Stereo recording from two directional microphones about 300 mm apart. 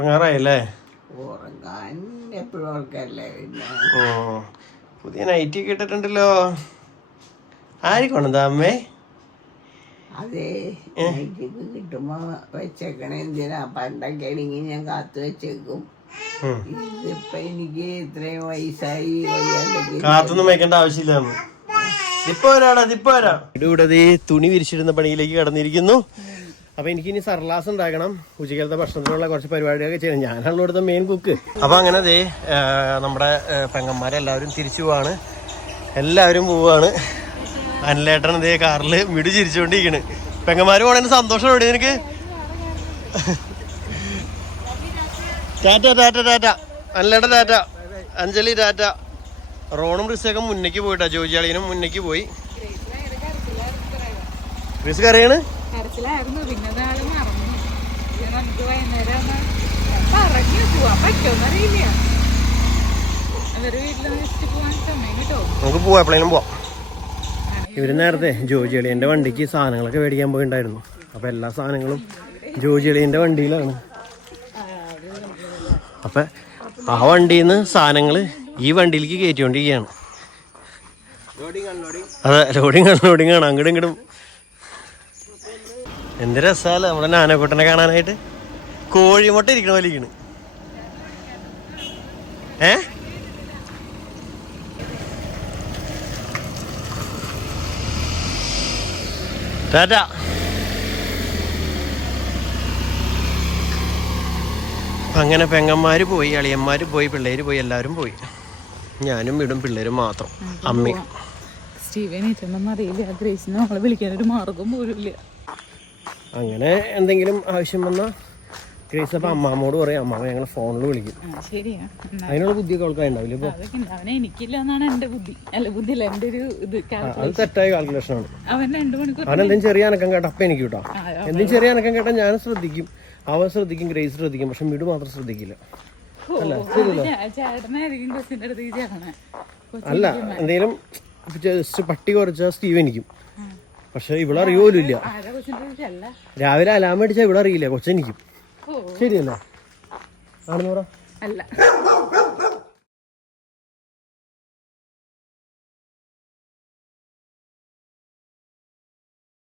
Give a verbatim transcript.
ഉറങ്ങാറായല്ലേ? ഉറങ്ങാൻ എപ്പോഴും ഉറക്കല്ലേ. പുതിയ നൈറ്റി ഒക്കെ ഇട്ടിട്ടുണ്ടല്ലോ. ആരിക്കൊണ്ടതാ അമ്മേ? അതെ, നൈറ്റിക്ക് കിട്ടുമ്പോ വെച്ചേക്കണ എന്തിനാ? പണ്ടൊക്കെ ആണെങ്കിൽ ഞാൻ കാത്തു വെച്ചേക്കും. ഇതിപ്പോ എനിക്ക് ഇത്രയും വയസ്സായി കാത്തൊന്നും വെക്കേണ്ട ആവശ്യമില്ല. ഇപ്പൊ വരാടാ, ഇപ്പൊ വരാം. ഇവിടെ തുണി വിരിച്ചിടുന്ന പണിയിലേക്ക് കടന്നിരിക്കുന്നു. അപ്പൊ എനിക്കിനി സർലാസ് ഉണ്ടാക്കണം. ഉച്ചക്കലത്തെ ഭക്ഷണത്തിനുള്ള കുറച്ച് പരിപാടികളൊക്കെ ചെയ്യണം. ഞാനാണല്ലോ ഇവിടുത്തെ മെയിൻ കുക്ക്. അപ്പൊ അങ്ങനെ ദേ നമ്മുടെ പെങ്ങന്മാരെല്ലാവരും തിരിച്ചു പോവാണ്. എല്ലാവരും പോവാണ്. അനിലേട്ടൻ ഇതേ കാറില് മിടു ചിരിച്ചുകൊണ്ടിരിക്കണ്. പെങ്ങന്മാര് പോണേന് സന്തോഷം എവിടെ നിനക്ക്? ടാറ്റ ടാറ്റ ടാറ്റ അനിലേട്ട ടാറ്റ, അഞ്ജലി ടാറ്റ. റോണും റിസൊക്കെ മുന്നേക്ക് പോയിട്ടാ. ജോജിയാളിനും മുന്നേക്ക് പോയി. റിസ് കറിയാണ്. നമുക്ക് പോവാം, എപ്പോഴേലും പോവാം. ഇവര് നേരത്തെ ജോജിയളിയന്റെ വണ്ടിക്ക് സാധനങ്ങളൊക്കെ മേടിക്കാൻ പോയിണ്ടായിരുന്നു. അപ്പൊ എല്ലാ സാധനങ്ങളും ജോജിയളിയന്റെ വണ്ടിയിലാണ്. അപ്പൊ ആ വണ്ടിയിൽ നിന്ന് സാധനങ്ങള് ഈ വണ്ടിയിലേക്ക് കയറ്റിക്കൊണ്ടിരിക്കുകയാണ്. അതെ, ലോഡിങ് ആണ് ലോഡിങ് ആണ് അങ്ങോട്ടും ഇങ്ങോട്ടും. എന്ത് രസാല നമ്മുടെ നാനക്കുട്ടനെ കാണാനായിട്ട്. കോഴിമുട്ട ഇരിക്കണ വലിക്കണ്. ഏ ടാറ്റ. അങ്ങനെ പെങ്ങന്മാര് പോയി, അളിയന്മാര് പോയി, പിള്ളേര് പോയി, എല്ലാവരും പോയി. ഞാനും വീടും പിള്ളേരും മാത്രം. അമ്മയും വിളിക്കാനൊരു മാർഗം പോലും ഇല്ല. അങ്ങനെ എന്തെങ്കിലും ആവശ്യം വന്നാ ഗ്രേസ് അപ്പൊ അമ്മാമ്മോട് പറയും. അമ്മാമ്മ ഞങ്ങൾ ഫോണിൽ വിളിക്കും. അതിനുള്ള ബുദ്ധിയൊക്കെ അവൾക്ക് ഉണ്ടാവില്ല. ഇപ്പൊ എനിക്കില്ല എന്നാണ് എന്റെ ബുദ്ധി. അല്ല ബുദ്ധി അല്ല, എന്റെ ഒരു ഇത്. അത് തെറ്റായ കാൽക്കുലേഷൻ ആണ്. അവൻ രണ്ടു മണിക്കൂർ അവനെന്തെങ്കിലും ചെറിയ അനക്കം കേട്ട അപ്പൊ എനിക്ക് കിട്ടാം. എന്തെങ്കിലും ചെറിയ അനക്കം കേട്ടാ ഞാൻ ശ്രദ്ധിക്കും, അവൻ ശ്രദ്ധിക്കും, ഗ്രേസ് ശ്രദ്ധിക്കും. പക്ഷെ വീട് മാത്രം ശ്രദ്ധിക്കില്ല. അല്ല അല്ല എന്തെങ്കിലും ജസ്റ്റ് പട്ടി കുറച്ച സ്റ്റീവ് എനിക്കും. പക്ഷെ ഇവിടെ അറിയോലും ഇല്ല. രാവിലെ അലാം മേടിച്ചാൽ ഇവിടെ അറിയില്ല, കൊച്ചെനിക്കും. ശരിയല്ലേ? ആണെന്ന് പറ. അല്ല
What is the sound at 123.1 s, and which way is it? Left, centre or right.
Speech, centre.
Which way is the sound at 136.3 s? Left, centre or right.
Left.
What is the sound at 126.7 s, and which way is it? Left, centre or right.
Speech, centre.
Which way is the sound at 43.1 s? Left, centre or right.
Centre.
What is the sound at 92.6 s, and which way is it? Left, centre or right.
Speech, centre.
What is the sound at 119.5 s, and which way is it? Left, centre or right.
Speech, centre.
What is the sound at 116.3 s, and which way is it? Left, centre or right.
Speech, left.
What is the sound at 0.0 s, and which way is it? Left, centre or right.
Speech, centre.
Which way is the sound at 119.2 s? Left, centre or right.
Left.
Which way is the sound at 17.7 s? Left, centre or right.
Centre.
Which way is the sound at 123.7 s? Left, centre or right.
Left.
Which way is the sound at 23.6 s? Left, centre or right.
Left.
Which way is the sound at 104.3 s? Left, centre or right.
Centre.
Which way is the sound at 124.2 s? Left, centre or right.
Centre.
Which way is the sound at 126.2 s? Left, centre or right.
Left.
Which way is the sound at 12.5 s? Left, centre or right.
Centre.